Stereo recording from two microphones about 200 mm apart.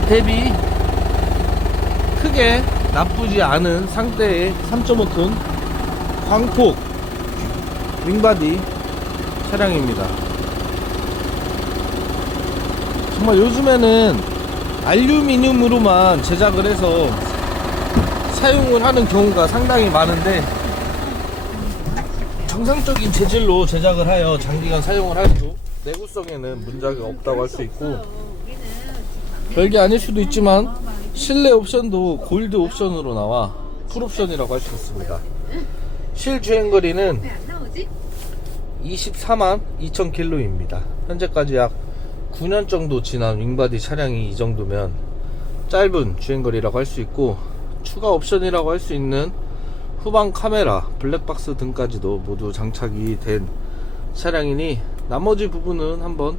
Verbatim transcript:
대비 크게 나쁘지 않은 상대의 삼 점 오 톤 광폭 윙바디 차량입니다. 정말 요즘에는 알루미늄으로만 제작을 해서 사용을 하는 경우가 상당히 많은데, 정상적인 재질로 제작을 하여 장기간 사용을 해도 내구성에는 문제가 없다고 할 수 있고, 별게 아닐 수도 있지만 실내 옵션도 골드 옵션으로 나와 풀옵션이라고 할 수 있습니다. 실주행거리는 이십사만 이천 킬로미터입니다. 현재까지 약 구 년 정도 지난 윙바디 차량이 이 정도면 짧은 주행거리라고 할 수 있고, 추가 옵션이라고 할 수 있는 후방 카메라, 블랙박스 등까지도 모두 장착이 된 차량이니 나머지 부분은 한번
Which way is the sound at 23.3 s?
30° left (ahead or behind).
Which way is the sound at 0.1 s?
5° left (ahead or behind).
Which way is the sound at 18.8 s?
25° left (ahead or behind).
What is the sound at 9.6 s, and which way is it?
Speech, 10° left (ahead or behind).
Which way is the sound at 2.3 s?
5° left (ahead or behind).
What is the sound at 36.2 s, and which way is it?
A man's voice, 5° left (ahead or behind).